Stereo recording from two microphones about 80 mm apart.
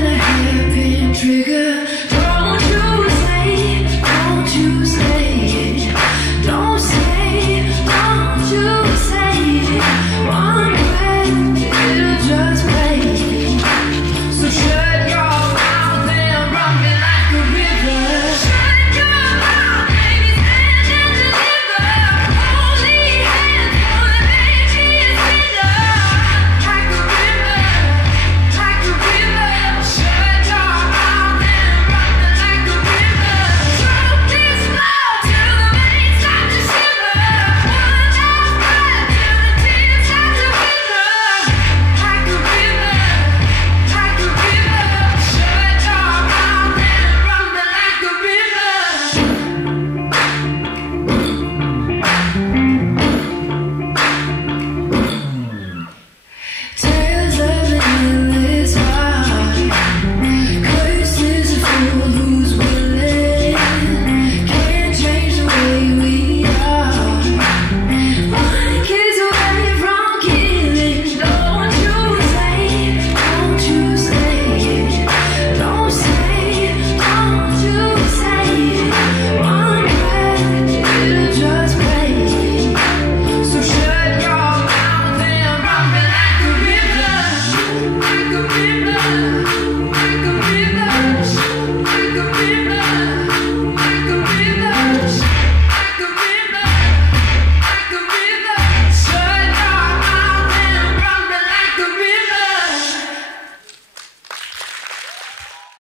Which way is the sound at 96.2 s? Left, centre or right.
Left.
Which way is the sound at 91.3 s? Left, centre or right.
Left.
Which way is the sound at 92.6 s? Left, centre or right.
Left.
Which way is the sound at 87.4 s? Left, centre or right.
Left.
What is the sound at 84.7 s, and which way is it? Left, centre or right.
Music, left.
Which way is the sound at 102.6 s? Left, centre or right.
Left.